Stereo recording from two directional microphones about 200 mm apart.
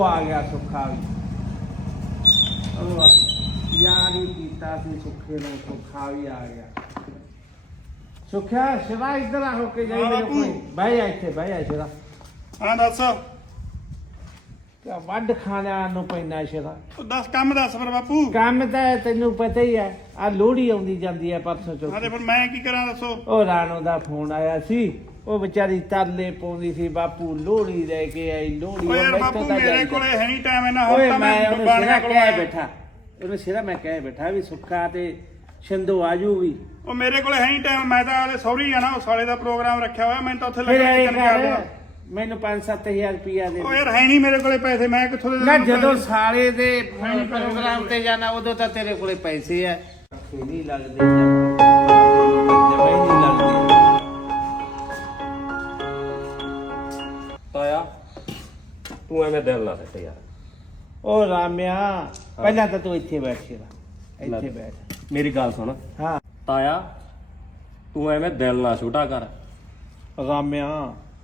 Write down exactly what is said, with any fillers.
ਆ ਗਿਆ ਸੁੱਖਾ ਵੀ ਯਾਰ ਹੀ ਕੀਤਾ ਸੀ ਸੁੱਖੇ ਨੂੰ ਸੁੱਖਾ ਵੀ ਆ ਗਿਆ ਸੁੱਖਿਆ ਸ਼ਿਵਾ ਇੱਧਰ ਆ ਹੋ ਕੇ ਜਾਈ ਮੇਰੇ ਕੋਲ ਬਹਿ ਜਾ ਇੱਥੇ ਬਹਿ ਜਾ ਸ਼ਿਵਾ ਹਾਂ ਦੱਸ ਕਿਆ ਵੱਢ ਖਾਣਾ ਨੂੰ ਪੈਣਾ ਸ਼ਿਵਾ ਦੱਸ ਕੰਮ ਦੱਸ ਫਿਰ ਬਾਪੂ ਕੰਮ ਤਾਂ ਤੈਨੂੰ ਪਤਾ ਹੀ ਹੈ ਆ ਲੋਹੜੀ ਆਉਂਦੀ ਜਾਂਦੀ ਹੈ ਪਰਸੋਂ ਚੌਥ ਅਰੇ ਫਿਰ ਮੈਂ ਕੀ ਕਰਾਂ ਦੱਸੋ ਉਹ ਰਾਣੋ ਦਾ ਫੋਨ ਆਇਆ ਸੀ ਉਹ ਵਿਚਾਰੀ ਤਰਲੇ ਪਾਉਂਦੀ ਸੀ ਬਾਪੂ ਲੋਹੜੀ ਲੈ ਕੇ ਆਈ ਲੋਹੜੀ ਬਾਪੂ ਮੇਰੇ ਕੋਲੇ ਹੈ ਨਹੀਂ ਟਾਈਮ ਇਹਨਾਂ ਹੁਣ ਤਾਂ ਮੈਂ ਉਹਨੂੰ ਸਿਰਾ ਕਹਿ ਬੈਠਾ ਉਹਨੂੰ ਸਿਰਾ ਮੈਂ ਕਹਿ ਬੈਠਾ ਵੀ ਸੁੱਖਾ ਤੇ ਸ਼ੰਦੋ ਆਜੂ ਵੀ ਉਹ ਮੇਰੇ ਕੋਲੇ ਹੈ ਨਹੀਂ ਟਾਈਮ ਮੈਂ ਤਾਂ ਆਲੇ ਸੌਰੀ ਜਾਣਾ ਉਹ ਸਾਲੇ ਦਾ ਪ੍ਰੋਗਰਾਮ ਰੱਖਿਆ ਹੋਇਆ ਮੈਨੂੰ ਤਾਂ ਉੱਥੇ ਲੱਗਿਆ ਮੈਨੂੰ ਪੰਜ ਸੱਤ ਹਜ਼ਾਰ ਰੁਪਇਆ ਦੇ ਉਹ ਯਾਰ ਹੈ ਨਹੀਂ ਮੇਰੇ ਕੋਲੇ ਪੈਸੇ ਮੈਂ ਕਿੱਥੋਂ ਦੇ ਮੈਂ ਜਦੋਂ ਸਾਲੇ ਦੇ ਪ੍ਰੋਗਰਾਮ ਤੇ ਜਾਣਾ ਉਦੋਂ ਤਾਂ ਤੇਰੇ ਕੋਲੇ ਪੈਸੇ ਆ ਨਹੀਂ ਲੱਗਦੇ ਜਮਾ ਹੀ ਨਹੀਂ ਲੱਗਦੇ ਤਾਇਆ ਤੂੰ ਐਵੇਂ ਦਿਲ ਨਾ ਸੱਟ ਯਾਰ ਉਹ ਰਾਮਿਆ ਪਹਿਲਾਂ ਤਾਂ ਤੂੰ ਇੱਥੇ ਬੈਠ ਸ਼ੇਰਾ ਇੱਥੇ ਬੈਠ ਮੇਰੀ ਗੱਲ ਸੁਣ ਹਾਂ ਤਾਇਆ ਤੂੰ ਐਵੇਂ ਦਿਲ ਨਾ ਛੋਟਾ ਕਰ ਰਾਮਿਆ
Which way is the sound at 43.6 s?
15° left (ahead or behind).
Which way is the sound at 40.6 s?
10° right (ahead or behind).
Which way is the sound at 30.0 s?
15° left (ahead or behind).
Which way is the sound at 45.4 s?
5° right (ahead or behind).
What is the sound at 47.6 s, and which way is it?
A man's voice, 5° left (ahead or behind).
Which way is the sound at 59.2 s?
5° left (ahead or behind).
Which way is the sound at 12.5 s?
20° left (ahead or behind).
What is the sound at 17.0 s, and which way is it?
Speech, 15° left (ahead or behind).